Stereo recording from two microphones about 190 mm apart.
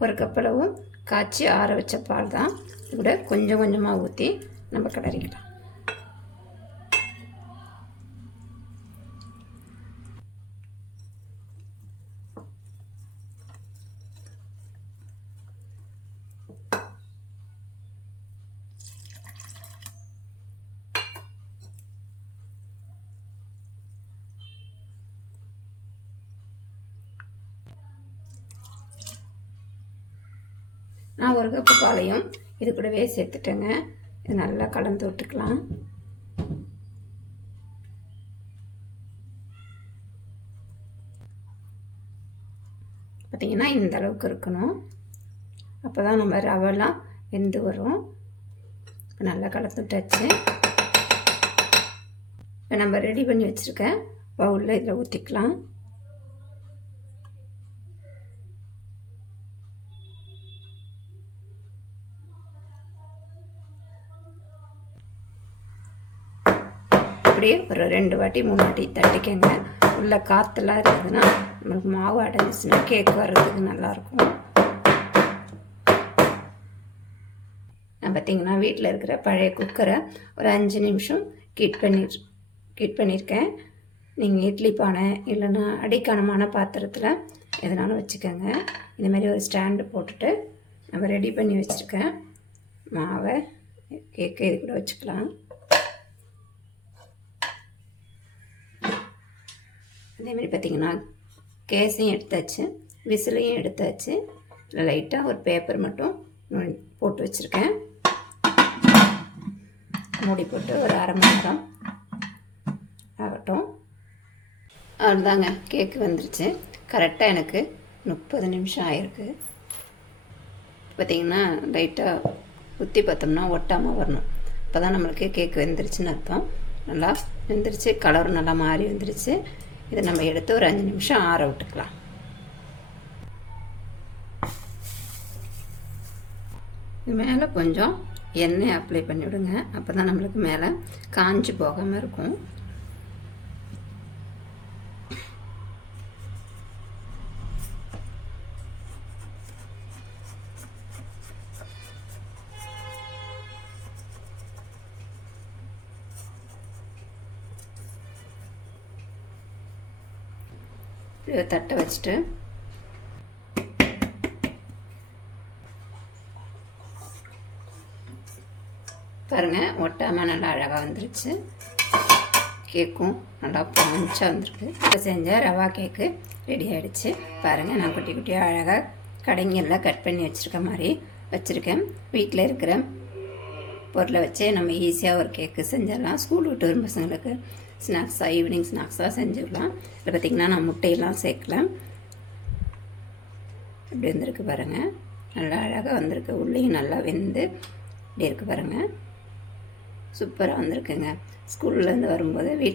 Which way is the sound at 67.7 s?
45° left (ahead or behind).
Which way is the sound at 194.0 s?
50° left (ahead or behind).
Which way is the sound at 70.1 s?
50° left (ahead or behind).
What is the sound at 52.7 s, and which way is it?
Speech, 50° left (ahead or behind).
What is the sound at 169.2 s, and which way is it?
A woman's voice, 50° left (ahead or behind).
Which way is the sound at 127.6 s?
50° left (ahead or behind).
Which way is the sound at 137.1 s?
55° left (ahead or behind).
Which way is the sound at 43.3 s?
50° left (ahead or behind).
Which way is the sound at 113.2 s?
50° left (ahead or behind).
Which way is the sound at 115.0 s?
40° left (ahead or behind).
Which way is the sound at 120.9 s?
50° left (ahead or behind).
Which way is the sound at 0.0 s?
50° left (ahead or behind).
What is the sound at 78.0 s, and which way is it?
Speech, 50° left (ahead or behind).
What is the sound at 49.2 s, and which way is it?
Speech, 55° left (ahead or behind).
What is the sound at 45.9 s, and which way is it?
Speech, 50° left (ahead or behind).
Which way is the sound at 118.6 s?
50° left (ahead or behind).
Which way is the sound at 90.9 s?
55° left (ahead or behind).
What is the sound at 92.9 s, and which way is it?
Speech, 50° left (ahead or behind).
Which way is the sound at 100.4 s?
45° left (ahead or behind).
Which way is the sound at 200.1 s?
50° left (ahead or behind).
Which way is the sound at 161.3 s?
50° left (ahead or behind).